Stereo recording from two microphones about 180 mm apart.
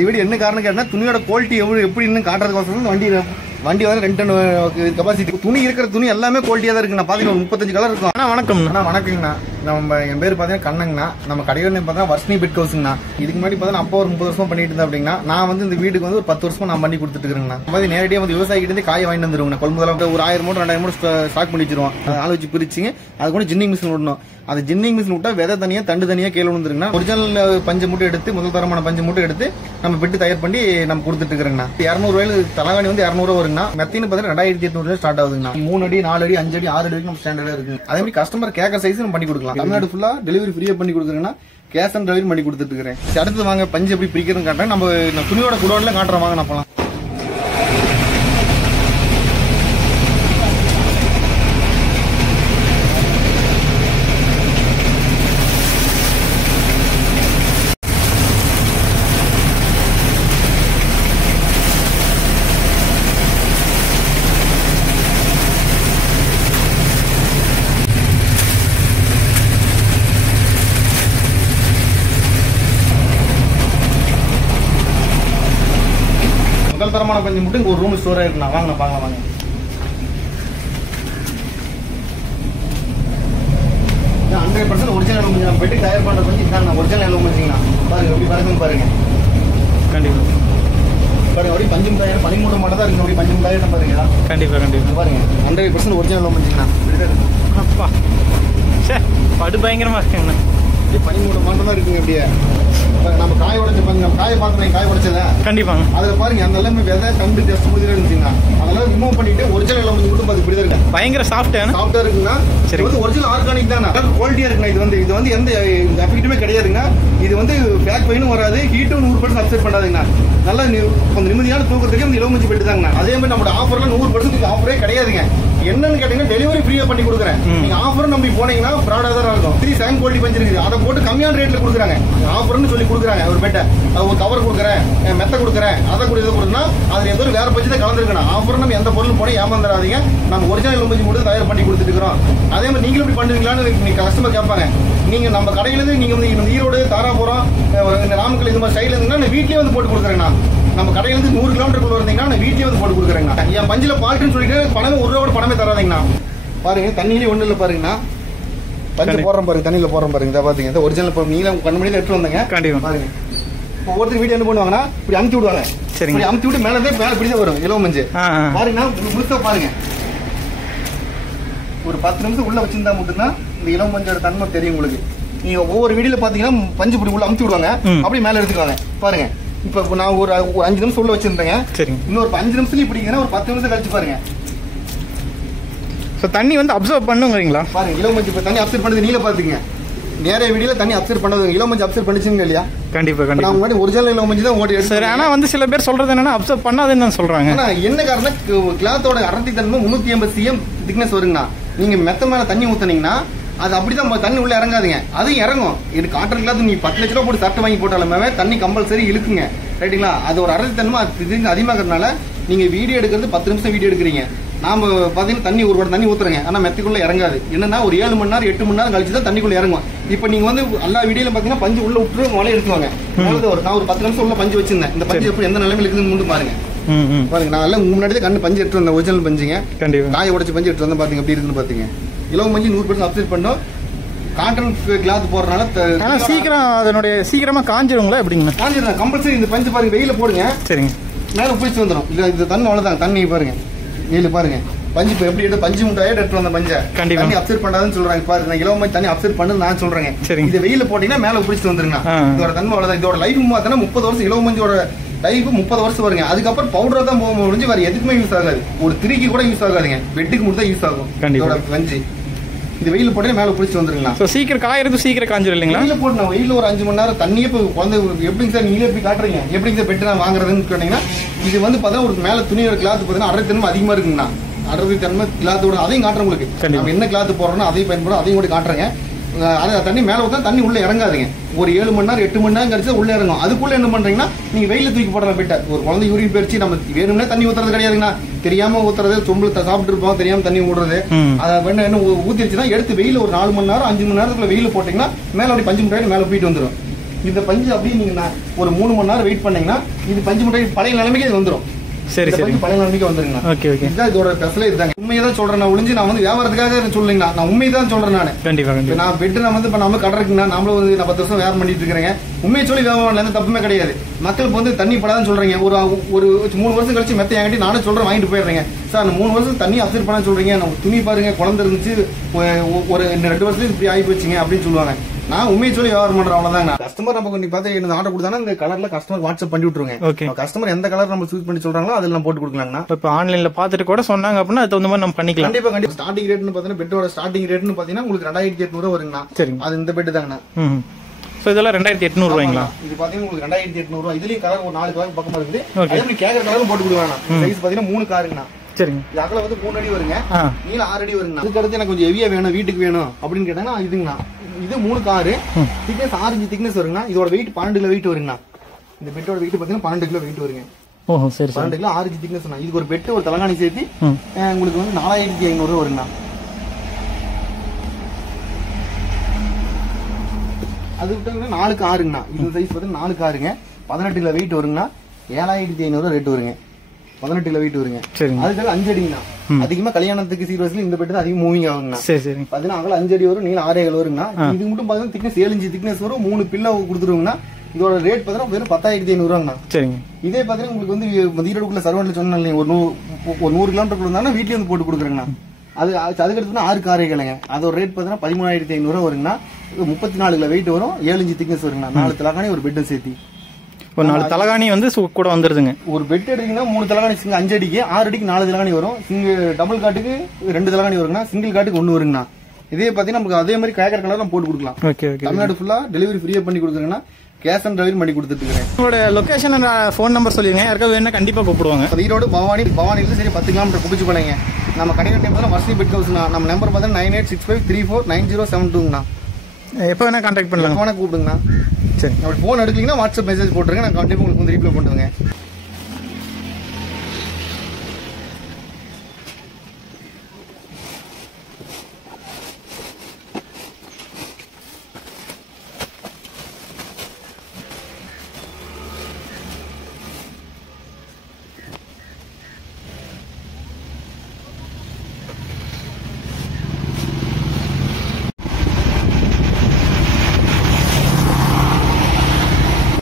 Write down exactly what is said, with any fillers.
Video என்ன காரணம் கேட்டால் துணியோட குவாலிட்டி எவ்வளோ எப்படி இன்னும் காட்டுறதுக்கோசரம் வண்டி வண்டி வந்து ரெண்டு டன் கெப்பாசிட்டி துணி இருக்கிற துணி எல்லாமே குவாலிட்டியாக தான் இருக்குண்ணா. பார்த்தீங்கன்னா முப்பத்தஞ்சு கலர் இருக்கும். ஆனால் வணக்கம் அண்ணா. வணக்கங்கண்ணா. நம்ம என் பேர் பார்த்தீங்கன்னா கண்ணங்கண்ணா. நம்ம கடையில் பார்த்தா வர்ஷினி பெட் ஹவுஸுங்கண்ணா. இதுக்கு முன்னாடி பார்த்தீங்கன்னா அப்போ ஒரு முப்பது வருஷம் பண்ணிட்டு இருந்தேன். அப்படின்னா நான் வந்து இந்த வீட்டுக்கு வந்து ஒரு பத்து வருஷம் நான் பண்ணி கொடுத்துட்டு இருக்கிறேங்கண்ணா. மாதிரி நேரடியாக வந்து விவசாயிகிட்டே காயை வாங்கிட்டு வந்துருவோங்கண்ணா. கொள்முதலாக ஒரு ஆயிரம் மூட்டை ரெண்டாயிரம் மூட்டை ஸ்டாக் பண்ணி வச்சிருவோம். ஆள் வச்சு பிரிச்சுங்க. அது கூட ஜின்னிங் மிஷின் விடணும். அது ஜின்னிங் மிஷின் விட்டா விதை தனியாக தண்டு தனியாக கீழே விழுந்துருங்கண்ணா. ஒரிஜினல் பஞ்சு மூட்டை எடுத்து முதல் தரமான பஞ்சு மூட்டை எடுத்து நம்ம பெட்டு தயார் பண்ணி நம்ம கொடுத்துட்டு இருக்கிறோங்கண்ணா. இரநூறு ரூபாயில தலகாணி வந்து இரநூறு வருங்கண்ணா. மெத்தின்னு பார்த்தீங்கன்னா ரெண்டாயிரத்தி எட்நூறு ஸ்டார்ட் ஆகுதுங்கண்ணா. மூணு அடி நாலு அடி அஞ்சு அடி ஆறு அடி நம்ம ஸ்டாண்டர்டா இருக்கு. அதே மாதிரி கஸ்டமர் கேட்கற சைஸ் நம்ம பண்ணி கொடுக்கலாம். தமிழ்நாடு ஃபுல்லா டெலிவரி ஃப்ரீயா பண்ணி கொடுக்குறேன்னா கேஷ் ஆன் டெலிவரி பண்ணி கொடுத்துட்டு இருக்கிறேன். அடுத்து வாங்க பஞ்சு எப்படி பிரிக்கிறதுன்னு காட்டுறேன். நம்ம துணியோட குடோன்ல காட்டுறோம். வாங்க நான் போலாம். முதல் தரமான பஞ்சு மட்டும் ஒரு ரூம் ஸ்டோர் ஆயிருக்கலாம். வாங்க பாக்கலாம். வாங்க ஹண்ட்ரட் பர்சன்ட் ஒரிஜினல் எலுமிச்சு நம்ம பெட்டி தயார் பண்ற பஞ்சு இதான் ஒரிஜினல் எலுமிச்சிங்கண்ணா. பாருங்க எப்படி பாருங்க பாருங்க. கண்டிப்பா பாருங்க அப்படி பஞ்சு தயார் பதிமூணு மாட்டை தான் இருக்கு. அப்படி பஞ்சு தயார் பாருங்க. கண்டிப்பா கண்டிப்பா பாருங்க ஹண்ட்ரட் பர்சன்ட் ஒரிஜினல் எலுமிச்சிங்கண்ணா. அப்பா படு பயங்கரமா இருக்குங்கண்ணா. பதிமூணு மாட்டை தான் இருக்குங்க. அப்படியே நம்ம காய உடைச்ச பஞ்சு நம்ம காய பாத்திரம் காய உடைச்சதா கண்டிப்பாங்க. அதுல பாருங்க அந்த எல்லாமே விதை தண்டு டெஸ்ட் முடிஞ்சு இருந்துச்சுன்னா அதெல்லாம் ரிமூவ் பண்ணிட்டு ஒரிஜினல் எல்லாம் மட்டும் பார்த்து இப்படி தான் இருக்கு. பயங்கர சாஃப்டா சாஃப்டா இருக்குன்னா இது வந்து ஒரிஜினல் ஆர்கானிக் தானே. குவாலிட்டியா இருக்குண்ணா. இது வந்து இது வந்து எந்த எஃபெக்ட்டுமே கிடையாதுங்க. இது வந்து பேக் பெயினும் வராது. ஹீட்டும் நூறு பர்சன்ட் அப்செட் பண்ணாதுங்கண்ணா. நல்லா கொஞ்சம் நிம்மதியான தூக்கத்துக்கு இந்த இலவமஞ்சி பெட்டு தாங்கண்ணா. அதே மாதிரி நம்ம ஆஃபர்ல நூறு பர்சன்ட் ஆஃபரே கிடையாதுங்க. என்னன்னு கேட்டீங்கன்னா டெலிவரி ஃப்ரீயா பண்ணி கொடுக்குறேன். நீங்க ஆஃபர் நம்பி போனீங்கன்னா ப்ராடா தான் இருக்கும். த்ரீ சேம் குவாலிட்டி பஞ்சு இருக்குது. அதை போட்டு கம்மியான ரேட்ல கொடுக்குறாங்க. ஆஃபர்னு சொல்லி கொடுக்குறாங்க. ஒரு பெட்டை ஒரு கவர் கொடுக்குறேன் மெத்த கொடுக்குறேன் அதை கூட இதை கொடுத்தா அதுல ஏதோ வேற பட்சத்தை கலந்துருக்கணும். ஆஃபர் நம்ம எந்த பொருளும் போன ஏமாந்துடாதீங்க. நம்ம ஒரிஜினல் எலுமிச்சு மட்டும் தயார் பண்ணி கொடுத்துட்டு இருக்கிறோம். அதே மாதிரி நீங்களும் இப்படி பண்ணுவீங்களான்னு கஸ்டமர் கேட்பாங்க. நீங்க நம்ம கடையில நீங்க வந்து ஈரோடு தாராபுரம் நாமக்கல் இது மாதிரி சைட்ல இருந்தீங்கன்னா வீட்லயே வந்து போட்டு கொடுக்குறேன். நம்ம கடையில இருந்து நூறு கிலோமீட்டர் வந்தீங்கன்னா நான் வீட்லயே வந்து போட்டு கொடுக்குறேங்கண்ணா. என் பஞ்சில பால்ட்டுன்னு சொல்லிட்டு பணமே ஒரு ரூபா பணமே தராதீங்கண்ணா. பாருங்க தண்ணியிலே ஒண்ணு இல்லை பாருங்கண்ணா. பஞ்சு போடுறோம் பாருங்க தண்ணியில போடுறோம் பாருங்க. பாத்தீங்க ஒரிஜினல் நீங்க கண்ணு மணி எடுத்து வந்தீங்க. பாருங்க ஒவ்வொருத்தர் வீடியோ என்ன பண்ணுவாங்கன்னா இப்படி அமுத்தி விடுவாங்க. சரி அமுத்தி விட்டு மேலே மேலே இப்படிதான் வரும் இலவ மஞ்சு. பாருங்கன்னா முழுக்க பாருங்க ஒரு பத்து நிமிஷம் உள்ள வச்சிருந்தா மட்டும்தான் இந்த இலவ மஞ்சோட தன்மை தெரியும் உங்களுக்கு. நீங்க ஒவ்வொரு வீடியோல பாத்தீங்கன்னா பஞ்சு இப்படி உள்ள அமுத்தி விடுவாங்க. அப்படி மேல எடுத்துக்குவாங்க. பாருங்க இப்ப நான் ஒரு அஞ்சு நிமிஷம் உள்ள வச்சிருந்தேங்க. இன்னொரு அஞ்சு நிமிஷத்துல இப்படி ஒரு பத்து நிமிஷம் கழிச்சு பாருங்க. தண்ணி வந்து அப்சர்வ் பண்ணுங்களா பாருங்க. இலவ மஞ்சு இப்ப தண்ணி அப்சர்வ் பண்ணது நீல பாத்துங்க. நேர வீடியோல தண்ணி அப்சர்வ் பண்ணது இலவ மஞ்சு அப்சர்வ் பண்ணிச்சுங்க இல்லையா? கண்டிப்பா கண்டிப்பா. நான் முன்னாடி ஒரிஜினல் இலவ மஞ்சு தான் ஓடி எடுத்து. சரி ஆனா வந்து சில பேர் சொல்றது என்னன்னா அப்சர்வ் பண்ணாதுன்னு சொல்றாங்க. ஆனா என்ன காரணம் கிளாத்தோட அடர்த்தி தன்மை முன்னூத்தி எண்பது சிஎம் திக்னஸ் வருங்கண்ணா. நீங்க மெத்த மேல தண்ணி ஊத்துனீங்கன்னா அது அப்படிதான் தண்ணி உள்ள இறங்காதுங்க. அதுவும் இறங்கும். இது காட்டன் கிளாத் நீ பத்து லட்ச ரூபா போட்டு சட்டை வாங்கி போட்டாலுமே தண்ணி கம்பல்சரி இழுக்குங்க. ரைட்டுங்களா? அது ஒரு அடர்த்தி தன்மை அதிகமாகிறதுனால நீங்க வீடியோ எடுக்கிறது பத்து நிமிஷம் வீடியோ எடுக்கிறீங்க. நாம பாத்தீங்கன்னா தண்ணி ஒரு தண்ணி ஊத்துறங்க. ஆனா மெத்திக்குள்ள இறங்காது. என்னன்னா ஒரு ஏழு மணி நேரம் எட்டு மணி நேரம் கழிச்சு தான் தண்ணிக்குள்ள இறங்கும். இப்ப நீங்க வந்து எல்லா வீடியோல பாத்தீங்கன்னா பஞ்சு உள்ள விட்டு மழை எடுத்துவாங்க. நான் ஒரு பத்து நிமிஷம் உள்ள பஞ்சு வச்சிருந்தேன். இந்த பஞ்சு எப்படி எந்த நிலைமையில இருக்குதுன்னு பாருங்க. பாருங்க நான் எல்லாம் முன்னாடி கண்ணு பஞ்சு எடுத்து வந்தேன். ஒரிஜினல் பஞ்சுங்க. காய உடைச்சு பஞ்சு எடுத்து வந்தேன். பாத்தீங்க எப்படி இருக்குன்னு பாத்தீங்க. இலவ மஞ்சு நூறு பர்சன்ட் அப்செட் பண்ணோம். காட்டன் கிளாத் போறதுனால சீக்கிரம் அதனுடைய சீக்கிரமா காஞ்சிருங்களா? எப்படிங்க காஞ்சிடும் கம்பல்சரி. இந்த பஞ்சு பாருங்க வெயில போடுங்க. சரிங்க மேல பிடிச்சி வந்துடும். இது தண்ணி அவ்வளவுதான். தண்ணி பாருங்க ஏழு பாருங்க பஞ்சு இப்போ எப்படி எடுத்து பஞ்சு முட்டாயே எடுத்து வந்த பஞ்சை தண்ணி அப்சர்வ் பண்ணாதுன்னு சொல்றாங்க பாருங்க. நான் இலவ தண்ணி அப்சர்வ் பண்ணு நான் சொல்றேன். இது வெயில போட்டீங்கன்னா மேல பிடிச்சிட்டு வந்துருங்க. இதோட தன்மை அவ்வளவுதான். இதோட லைஃப் பார்த்தீங்கன்னா முப்பது வருஷம் இலவ மஞ்சோட லைஃப் முப்பது வருஷம் வருங்க. அதுக்கப்புறம் பவுடர் தான் போக முடிஞ்சு வேற எதுக்குமே யூஸ் ஆகாது. ஒரு திரிக்கு கூட யூஸ் ஆகாதுங்க. பெட்டுக்கு மட்டும் தான் யூஸ் ஆகும் இதோட பஞ்சு. இது வெயில போட்டீங்கன்னா மேல பிடிச்சிட்டு வந்துருங்களா. சீக்கிரம் காயறது சீக்கிரம் காஞ்சிடும் இல்லைங்களா. வெயில போட்டு நான் வெயில ஒரு அஞ்சு மணி நேரம் தண்ணியே இப்போ குழந்தை எப்படிங்க சார் நீங்களே எப்படி காட்டுறீங்க எப்படிங்க சார் பெட்டு நான் வாங்குறதுன்னு கேட்டீங்கன்னா இது வந்து பார்த்தா ஒரு மேல துணியோட கிளாத் பார்த்தீங்கன்னா அரை தன்மை அதிகமா இருக்குங்கண்ணா. அறுபது தன்மை கிளாத்தோட அதையும் காட்டுறேன் உங்களுக்கு. நம்ம என்ன கிளாத் போடுறோம்னா அதையும் பயன்படும் அதையும் கூட காட்டுறேங்க. அது தண்ணி மேலே ஊற்றா தண்ணி உள்ள இறங்காதுங்க. ஒரு ஏழு மணி நேரம் எட்டு மணி நேரம் கழிச்சு உள்ள இறங்கும். அதுக்குள்ள என்ன பண்றீங்கன்னா நீங்க வெயில தூக்கி போடலாம் பெட்டை. ஒரு குழந்தை யூரின் போயிடுச்சு நம்ம வேணும்னே தண்ணி ஊத்துறது கிடையாதுங்கண்ணா. தெரியாம ஊத்துறது சொம்புல சாப்பிட்டு இருப்போம் தெரியாம தண்ணி ஊடுறது அதை வேணா என்ன ஊத்திருச்சுன்னா எடுத்து வெயில ஒரு நாலு மணி நேரம் அஞ்சு மணி நேரத்துல வெயில போட்டீங்கன்னா மேல அப்படி பஞ்சு மிட்டாய் மேல போயிட்டு வந்துடும். இந்த பஞ்சு அப்படியே நீங்க ஒரு மூணு மணி நேரம் வெயிட் பண்ணீங்கன்னா இது பஞ்சு மிட்டாய் பழைய நிலைமைக்கு இது வந்துடும். சரி சரி பழைய நிலைமைக்கு வந்துருங்க. ஓகே ஓகே இதுதான் இதோட ஸ்பெஷலே இதுதாங்க. உண்மையை தான் சொல்றேன் நான் ஒளிஞ்சு நான் வந்து வியாபாரத்துக்காக சொல்லுங்கண்ணா. நான் உண்மையை தான் சொல்றேன் நான். கண்டிப்பா நான் பெட்டு நான் வந்து இப்போ நம்ம கடை இருக்குண்ணா நம்மளும் வந்து நான் பத்து வருஷம் வியாபாரம் பண்ணிட்டு இருக்கிறேங்க. உண்மையை சொல்லி வியாபாரம் எந்த தப்புமே கிடையாது. மக்களுக்கு வந்து தண்ணி படாதுன்னு சொல்றீங்க. ஒரு ஒரு மூணு வருஷம் கழிச்சு மெத்த என்கிட்ட நானும் சொல்றேன் வாங்கிட்டு போயிடுறேங்க. சார் அந்த மூணு வருஷம் தண்ணி அப்சர்வ் பண்ண சொல்றீங்க. நம்ம துணி பாருங்க குழந்தை இருந்துச்சு ஒரு ரெண்டு வருஷத்துக்கு இப்படி ஆகி போச்சுங்க அப்படின்னு சொல்லுவாங்க. நான் உண்மையை சொல்லி வியாபாரம் பண்றேன் அவ்வளவுதாங்க. கஸ்டமர் நம்ம கொஞ்சம் பார்த்து எனக்கு ஆர்டர் கொடுத்தாங்கன்னா இந்த கலர்ல கஸ்டமர் வாட்ஸ்அப் பண்ணி விட்டுருங்க. கஸ்டமர் எந்த கலர் நம்ம சூஸ் பண்ணி சொல்றாங்களோ அதில் நம்ம போட்டு கொடுக்கலாங்கண்ணா. இப்போ ஆன்லைன்ல பாத்துட்டு கூட சொன்னாங்க அப்படின்னா அது தகுந்த மாதிரி நம்ம பண்ணிக்கலாம். கண்டிப்பா கண்டிப்பா ஸ்டார்டிங் ரேட்னு பாத்தீங்கன்னா பெட்டோட ஸ்டார்டிங் ரேட்னு பாத்தீங்கன்னா உங்களுக்கு ரெண்டாயிரத்தி எட்நூறு வருங்கண்ணா. சரி அது இந்த பெட்டு தாங்கண்ணா. சோ இதெல்லாம் ரெண்டாயிரத்தி எட்நூறு ரூபாய்ங்களா. இது பாத்தீங்கன்னா உங்களுக்கு ரெண்டாயிரத்தி எட்நூறு ரூபாய். இதுலயும் கலர் ஒரு நாலு கலர் பக்கமா இருக்குது. அதே மாதிரி கேக்குற கலரும் போட்டு கொடுக்கலாம். சைஸ் பாத்தீங்கன்னா மூணு காருங்கண்ணா. சரிங்க இது அகல வந்து மூணு அடி வருங்க நீளம் ஆறு அடி வருங்க. அதுக்கு அடுத்து எனக்கு கொஞ்சம் ஹெவியா வேணும் வீட்டுக்கு வேணும் அப்படின்னு கேட்டாங்கன்னா இதுங்கண்ணா. இது மூணு காரு திக்னஸ் ஆரஞ்சு திக்னஸ் வருங்கண்ணா. இதோட வெயிட் பன்னெண்டு கிலோ வெயிட் வருங்கண்ணா. இந்த பெட்டோட வெயிட் பாத்தீங்கன்னா பன்னெண்டு கிலோ வெயிட் வருங்க. ஓஹோ சரி பன்னெண்டு கிலோ ஆரஞ்சு திக்னஸ். இதுக்கு ஒரு பெட்டு ஒரு தலகாணி சேர்த்து உங்களுக்கு வந்து நாலாயிரத்தி ஐநூறு ரூபா வருங்கண்ணா. அது விட்டு நாலு காருங்கண்ணா. இந்த சைஸ் பாத்தீங்கன்னா நாலு காருங்க பதினெட்டு கிலோ வெயிட் வருங்கண்ணா. ஏழாயிரத்தி ஐநூறு ரூபா ரேட் வருங்க. பதினெட்டு கிலோ வெயிட் வருங்க. அதுக்காக அஞ்சு அடிங்கண்ணா. அதிகமா கல்யாணத்துக்கு சீரியஸ்ல இந்த பெட்டு தான் அதிகம் மூவிங் ஆகுங்கண்ணா. பாத்தீங்கன்னா அகல அஞ்சு அடி வரும் நீளம் ஆறே கிலோ வருங்கண்ணா. இது மட்டும் பாத்தீங்கன்னா திக்னஸ் ஏழு இன்ச்சு திக்னஸ் வரும். மூணு பில்லா கொடுத்துருவாங்கண்ணா. இதோட ரேட் பாத்தீங்கன்னா வெறும் பத்தாயிரத்தி ஐநூறு ரூபாங்கண்ணா. சரிங்க இதே பாத்தீங்கன்னா உங்களுக்கு வந்து ஈரோடுக்குள்ள சர்வன்ட்ல சொன்ன ஒரு ஒரு நூறு கிலோமீட்டர் இருந்தாலும் வீட்லயே வந்து போட்டு கொடுக்குறேங்கண்ணா. அது அதுக்கடுத்து ஆறு காரைகளுங்க. அதோட ரேட் பாத்தீங்கன்னா பதிமூணாயிரத்தி ஐநூறு ரூபா வருங்கண்ணா. முப்பத்தி நாலு கிலோ வெயிட் வரும் ஏழு இன்ச்சு திக்னஸ் வருங்கண்ணா. நாலு தலகாணி ஒரு பெட்டும் சேர்த்தி ஒரு நாலு தலகாணி வந்து கூட வந்துருதுங்க. ஒரு பெட் எடுத்தீங்கன்னா மூணு தலகாணி சிங்க அஞ்சு அடிக்கு ஆறு அடிக்கு நாலு தலகாணி வரும். சிங்கிள் டபுள் காட்டுக்கு ரெண்டு தலகாணி வருங்கண்ணா. சிங்கிள் காட்டுக்கு ஒன்னு வருங்கண்ணா. இதே பாத்தீங்கன்னா நமக்கு அதே மாதிரி கேக்கர் கலர் போட்டு கொடுக்கலாம். தமிழ்நாடு ஃபுல்லா டெலிவரி ஃப்ரீயா பண்ணி கொடுக்குறேங்கன்னா கேஷ் ஆன் டெலிவரி பண்ணி கொடுத்துட்டு இருக்கேன். உங்களோட லொகேஷன் ஃபோன் நம்பர் சொல்லிருங்க. யாருக்காவது வேணா கண்டிப்பா கூப்பிடுவாங்க. ஈரோடு பவானி பவானில சரி பத்து கிலோமீட்டர் குப்பிச்சு போனீங்க. நம்ம கடையில் டைம் வசதி பெட் ஹவுஸ். நம்ம நம்பர் பார்த்தா nine eight six five three four nine zero seven டூங்கண்ணா. எப்போ வேணா கான்டாக்ட் பண்ணலாம். எப்போ வேணா கூப்பிடுங்கண்ணா. சரி அப்படி ஃபோன் எடுத்தீங்கன்னா வாட்ஸ்அப் மெசேஜ் போட்டுருங்க. நான் கண்டிப்பாக உங்களுக்கு வந்து ரீப்ளை பண்ணுவேங்க.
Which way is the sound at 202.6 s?
Centre (ahead or behind).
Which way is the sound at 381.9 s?
Centre (ahead or behind).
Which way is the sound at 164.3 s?
10° left (ahead or behind).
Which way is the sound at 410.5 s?
15° left (ahead or behind).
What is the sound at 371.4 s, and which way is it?
Speech, 15° left (ahead or behind).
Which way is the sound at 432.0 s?
15° left (ahead or behind).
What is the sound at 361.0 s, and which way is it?
Speech, 25° left (ahead or behind).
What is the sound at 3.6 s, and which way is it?
Speech, centre (ahead or behind).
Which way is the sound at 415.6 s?
20° right (ahead or behind).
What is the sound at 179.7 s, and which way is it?
Speech, 5° left (ahead or behind).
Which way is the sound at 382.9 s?
15° left (ahead or behind).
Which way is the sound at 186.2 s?
5° left (ahead or behind).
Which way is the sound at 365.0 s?
20° left (ahead or behind).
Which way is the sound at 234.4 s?
5° left (ahead or behind).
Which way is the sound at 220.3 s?
5° left (ahead or behind).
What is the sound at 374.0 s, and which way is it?
Speech, 15° left (ahead or behind).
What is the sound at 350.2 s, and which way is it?
Speech, 20° right (ahead or behind).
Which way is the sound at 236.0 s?
20° left (ahead or behind).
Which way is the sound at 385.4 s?
15° left (ahead or behind).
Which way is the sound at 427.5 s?
5° left (ahead or behind).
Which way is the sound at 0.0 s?
10° left (ahead or behind).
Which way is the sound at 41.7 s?
5° left (ahead or behind).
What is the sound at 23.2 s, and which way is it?
Speech, 10° left (ahead or behind).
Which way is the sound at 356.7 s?
10° left (ahead or behind).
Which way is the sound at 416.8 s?
5° left (ahead or behind).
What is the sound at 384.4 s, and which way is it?
Speech, 5° left (ahead or behind).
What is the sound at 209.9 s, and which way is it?
Speech, 5° left (ahead or behind).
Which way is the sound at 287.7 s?
Centre (ahead or behind).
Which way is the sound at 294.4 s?
5° left (ahead or behind).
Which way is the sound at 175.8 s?
5° left (ahead or behind).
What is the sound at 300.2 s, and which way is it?
Speech, centre (ahead or behind).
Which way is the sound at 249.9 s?
5° right (ahead or behind).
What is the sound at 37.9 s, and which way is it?
Speech, 5° left (ahead or behind).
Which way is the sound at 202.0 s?
20° right (ahead or behind).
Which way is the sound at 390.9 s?
20° left (ahead or behind).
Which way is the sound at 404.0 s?
5° left (ahead or behind).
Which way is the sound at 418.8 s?
25° left (ahead or behind).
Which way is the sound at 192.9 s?
Centre (ahead or behind).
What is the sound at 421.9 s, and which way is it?
Speech, centre (ahead or behind).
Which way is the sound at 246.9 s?
5° right (ahead or behind).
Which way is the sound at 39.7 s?
15° right (ahead or behind).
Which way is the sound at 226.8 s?
10° left (ahead or behind).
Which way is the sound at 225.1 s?
5° left (ahead or behind).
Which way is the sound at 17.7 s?
5° left (ahead or behind).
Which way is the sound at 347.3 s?
Centre (ahead or behind).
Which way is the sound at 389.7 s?
Centre (ahead or behind).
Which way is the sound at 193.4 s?
20° right (ahead or behind).